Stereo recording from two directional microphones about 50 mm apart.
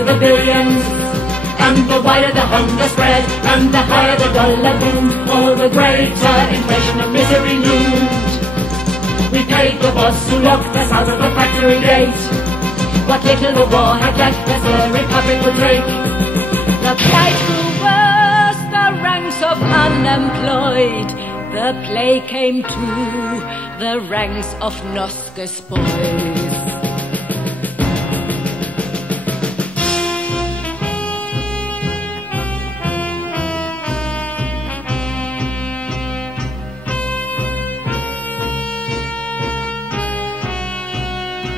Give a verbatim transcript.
the billions. And the wider the hunger spread, and the higher the dollar boomed, all the greater inflation and misery loomed. We paid the boss who locked us out of the factory gate. What little the war had left us, the Republic would take. The plight grew worse, the ranks of unemployed. The plague came too, the ranks of Nosca's boys.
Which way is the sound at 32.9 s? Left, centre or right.
Left.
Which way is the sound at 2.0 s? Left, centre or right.
Left.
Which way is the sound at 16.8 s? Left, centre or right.
Left.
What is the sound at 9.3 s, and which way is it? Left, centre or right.
Music, left.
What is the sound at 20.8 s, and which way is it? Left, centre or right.
Music, left.